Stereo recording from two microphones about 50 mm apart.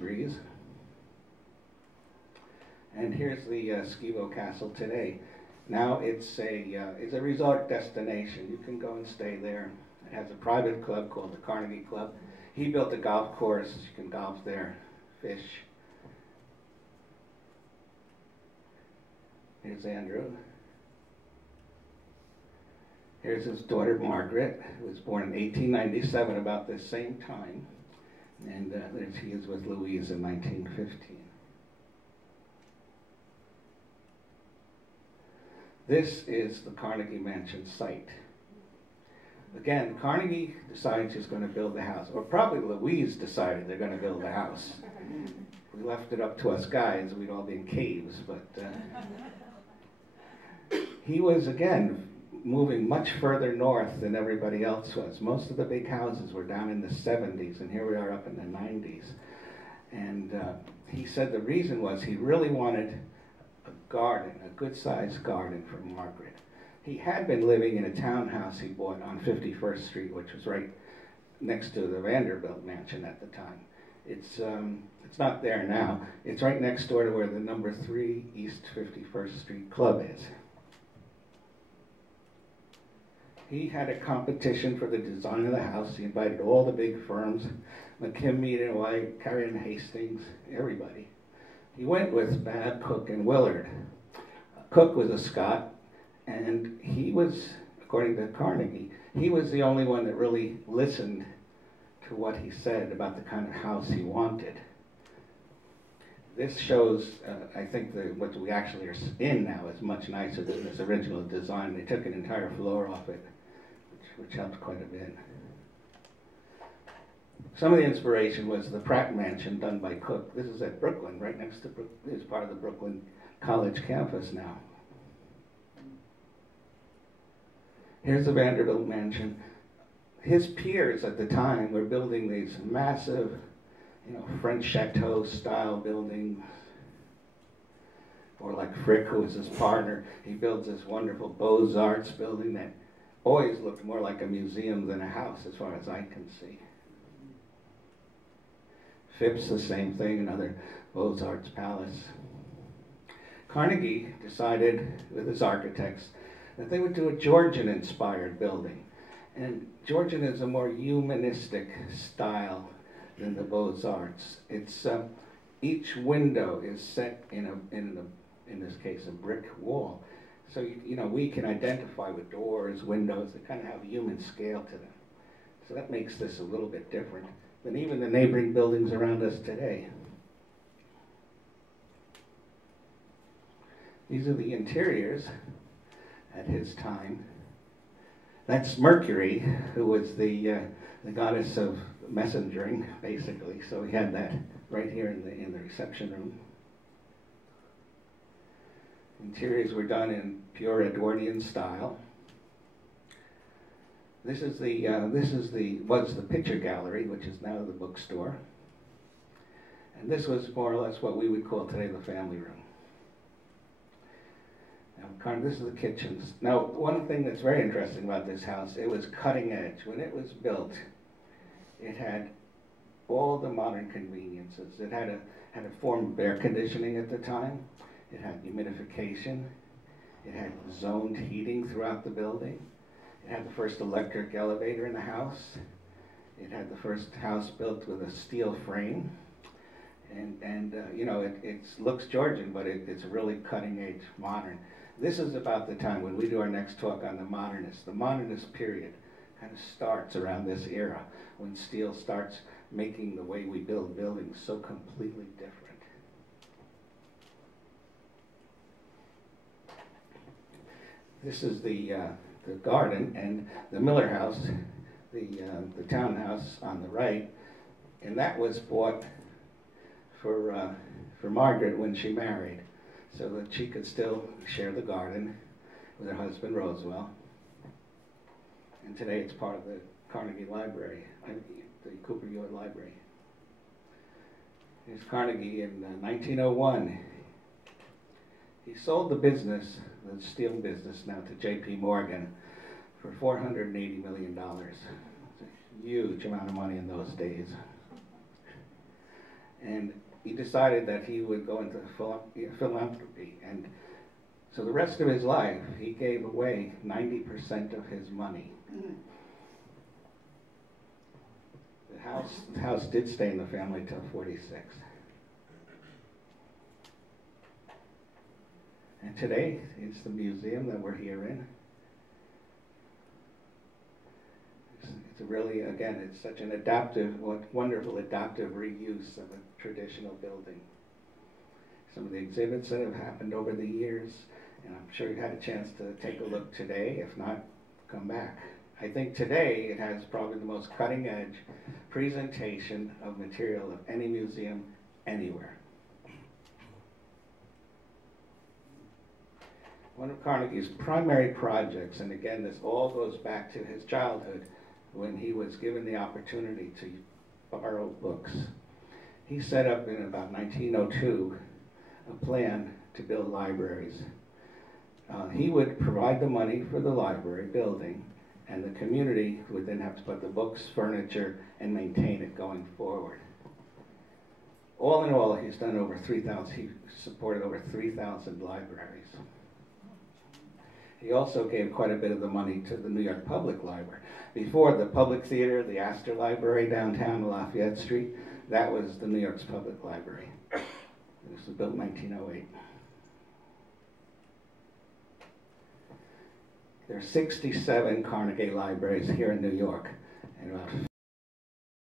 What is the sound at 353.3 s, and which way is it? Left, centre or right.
Speech, right.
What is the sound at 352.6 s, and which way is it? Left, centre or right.
Speech, centre.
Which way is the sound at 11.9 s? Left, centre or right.
Left.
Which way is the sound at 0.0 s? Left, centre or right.
Left.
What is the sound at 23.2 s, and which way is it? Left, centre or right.
Speech, left.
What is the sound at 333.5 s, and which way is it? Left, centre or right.
Speech, left.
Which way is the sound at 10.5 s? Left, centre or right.
Right.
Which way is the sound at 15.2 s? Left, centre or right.
Left.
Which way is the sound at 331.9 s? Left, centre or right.
Left.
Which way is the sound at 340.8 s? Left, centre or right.
Left.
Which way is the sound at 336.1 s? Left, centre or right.
Right.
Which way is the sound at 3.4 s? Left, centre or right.
Left.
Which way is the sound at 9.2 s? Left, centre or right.
Centre.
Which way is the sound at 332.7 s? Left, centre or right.
Left.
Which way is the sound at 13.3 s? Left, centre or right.
Left.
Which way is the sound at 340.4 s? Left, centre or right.
Left.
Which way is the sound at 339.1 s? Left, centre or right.
Left.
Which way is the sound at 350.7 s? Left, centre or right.
Left.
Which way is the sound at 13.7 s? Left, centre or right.
Left.